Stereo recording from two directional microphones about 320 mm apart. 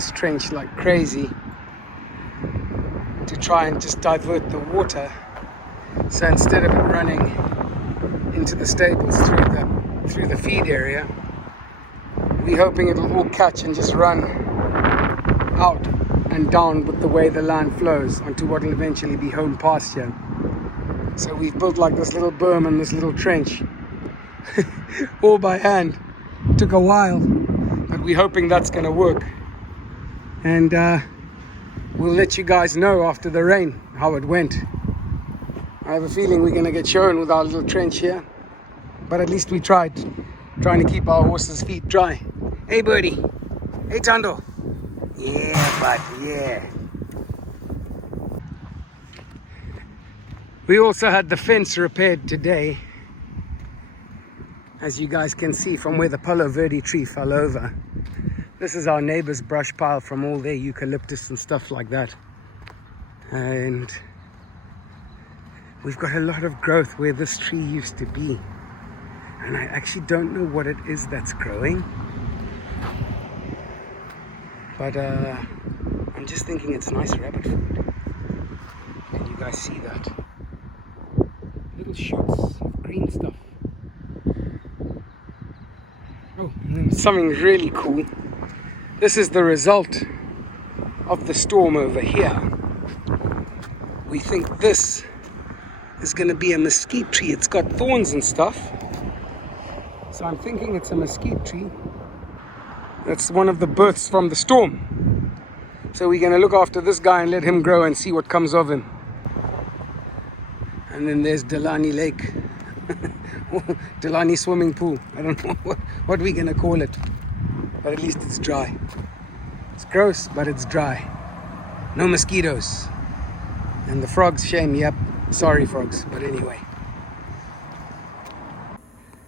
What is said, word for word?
trench like crazy to try and just divert the water. So instead of it running into the stables through the through the feed area, we're hoping it'll all catch and just run out and down with the way the land flows onto what will eventually be home pasture. So we've built like this little berm and this little trench all by hand. Took a while, but we're hoping that's going to work. And uh, we'll let you guys know after the rain how it went. I have a feeling we're going to get shown with our little trench here, but at least we tried, trying to keep our horses' feet dry. Hey birdie, hey Tando. Yeah, but yeah. We also had the fence repaired today, as you guys can see from where the Palo Verde tree fell over. This is our neighbor's brush pile from all their eucalyptus and stuff like that. And we've got a lot of growth where this tree used to be. And I actually don't know what it is that's growing. But uh, I'm just thinking it's nice rabbit food. Can you guys see that? Little shoots of green stuff. Oh, and then something really cool. This is the result of the storm over here. We think this is going to be a mesquite tree. It's got thorns and stuff. So I'm thinking it's a mesquite tree. That's one of the births from the storm. So we're going to look after this guy and let him grow and see what comes of him. And then there's Delani Lake. Delani swimming pool. I don't know what, what we're going to call it. But at least it's dry. It's gross, but it's dry. No mosquitoes. And the frogs, shame, yep. Sorry frogs, but anyway.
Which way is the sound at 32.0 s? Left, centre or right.
Centre.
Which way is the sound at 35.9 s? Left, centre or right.
Centre.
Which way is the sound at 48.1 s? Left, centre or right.
Right.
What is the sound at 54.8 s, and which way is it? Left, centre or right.
Speech, centre.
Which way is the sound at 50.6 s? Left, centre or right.
Centre.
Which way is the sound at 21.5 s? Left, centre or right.
Centre.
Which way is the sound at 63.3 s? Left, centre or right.
Centre.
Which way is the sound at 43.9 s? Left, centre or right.
Centre.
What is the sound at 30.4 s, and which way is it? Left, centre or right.
Speech, centre.